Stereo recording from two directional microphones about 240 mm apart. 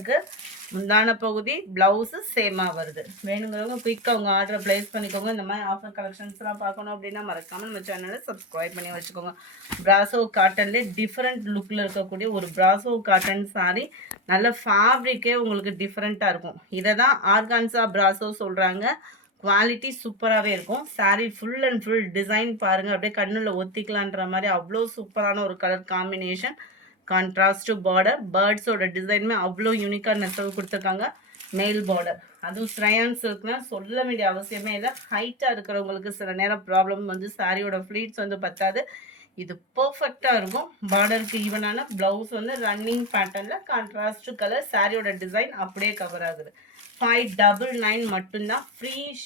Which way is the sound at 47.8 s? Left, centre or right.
Right.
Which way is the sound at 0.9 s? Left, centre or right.
Right.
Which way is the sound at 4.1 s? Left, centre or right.
Right.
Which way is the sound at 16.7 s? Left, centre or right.
Right.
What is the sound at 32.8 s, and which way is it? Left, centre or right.
Speech, right.